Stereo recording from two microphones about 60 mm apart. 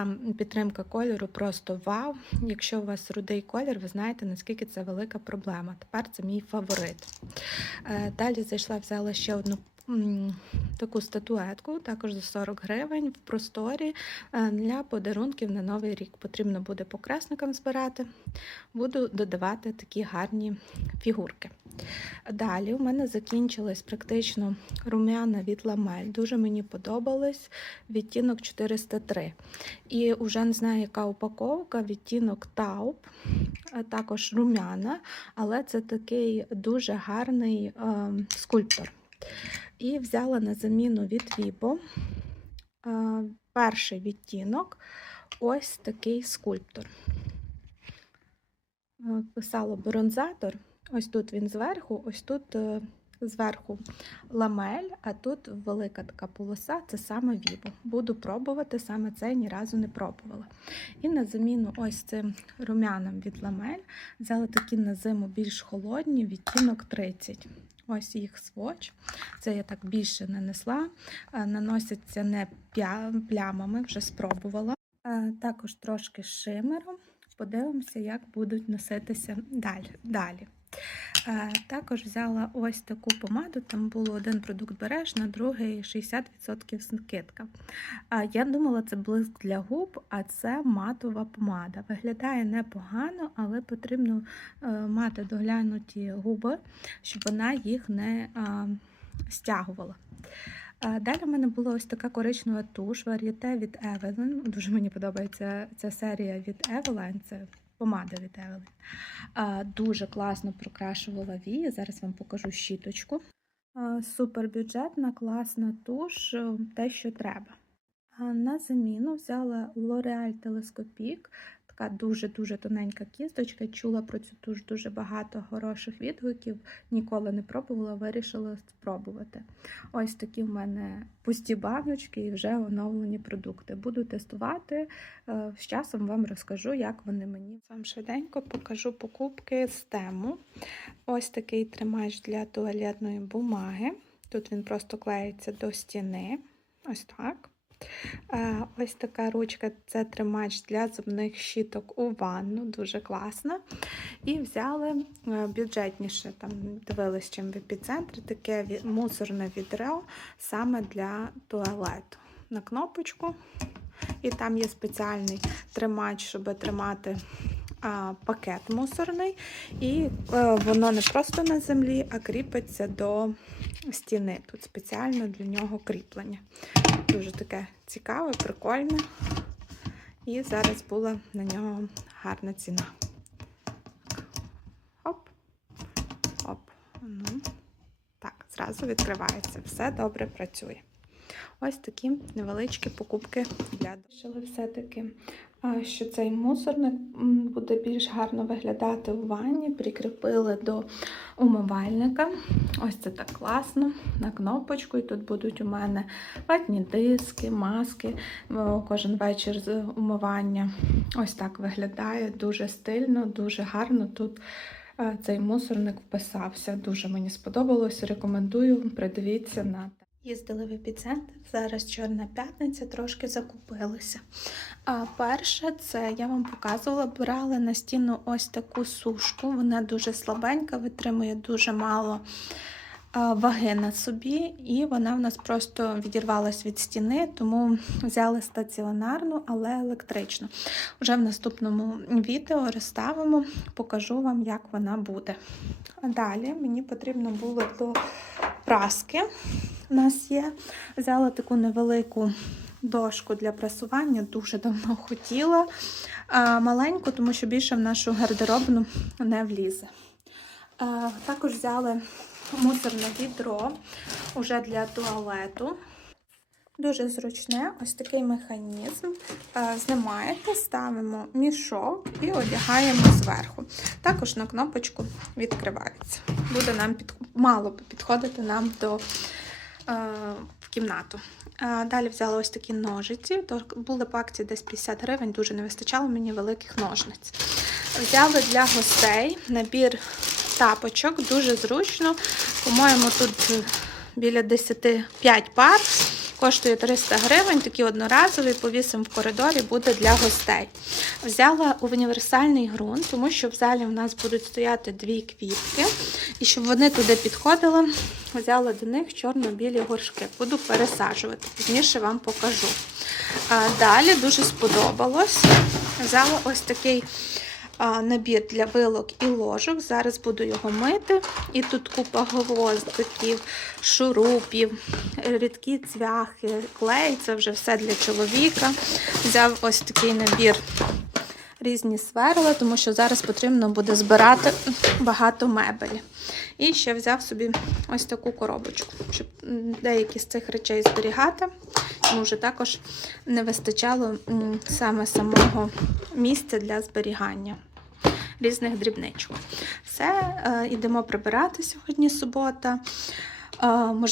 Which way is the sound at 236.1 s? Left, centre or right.
Right.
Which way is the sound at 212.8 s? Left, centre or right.
Centre.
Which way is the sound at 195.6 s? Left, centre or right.
Centre.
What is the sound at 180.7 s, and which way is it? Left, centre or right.
Speech, centre.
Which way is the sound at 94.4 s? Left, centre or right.
Right.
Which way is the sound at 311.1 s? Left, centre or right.
Right.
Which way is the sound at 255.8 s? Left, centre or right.
Right.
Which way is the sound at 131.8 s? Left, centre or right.
Right.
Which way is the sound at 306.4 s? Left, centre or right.
Right.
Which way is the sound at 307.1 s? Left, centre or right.
Right.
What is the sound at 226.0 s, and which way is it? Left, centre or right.
Speech, centre.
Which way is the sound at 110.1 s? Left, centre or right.
Right.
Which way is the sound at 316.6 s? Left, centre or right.
Right.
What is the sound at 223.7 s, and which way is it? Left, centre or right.
A woman's voice, right.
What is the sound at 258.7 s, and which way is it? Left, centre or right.
A woman's voice, right.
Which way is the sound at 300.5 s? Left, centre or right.
Right.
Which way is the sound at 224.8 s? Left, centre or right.
Right.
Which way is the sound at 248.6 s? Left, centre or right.
Right.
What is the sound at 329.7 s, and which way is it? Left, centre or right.
A woman's voice, right.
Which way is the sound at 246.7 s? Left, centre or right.
Right.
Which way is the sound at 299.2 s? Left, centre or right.
Centre.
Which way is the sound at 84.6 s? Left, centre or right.
Centre.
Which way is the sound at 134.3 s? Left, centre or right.
Right.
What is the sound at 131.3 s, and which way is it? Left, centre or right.
Speech, right.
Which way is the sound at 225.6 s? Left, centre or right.
Centre.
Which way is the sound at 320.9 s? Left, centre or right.
Right.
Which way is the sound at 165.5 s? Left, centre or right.
Centre.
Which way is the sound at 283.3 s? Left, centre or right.
Right.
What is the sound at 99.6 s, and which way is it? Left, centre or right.
A woman's voice, right.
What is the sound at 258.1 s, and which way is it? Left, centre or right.
Speech, centre.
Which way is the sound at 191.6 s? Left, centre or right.
Centre.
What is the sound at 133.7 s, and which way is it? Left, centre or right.
Speech, right.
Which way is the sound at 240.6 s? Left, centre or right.
Right.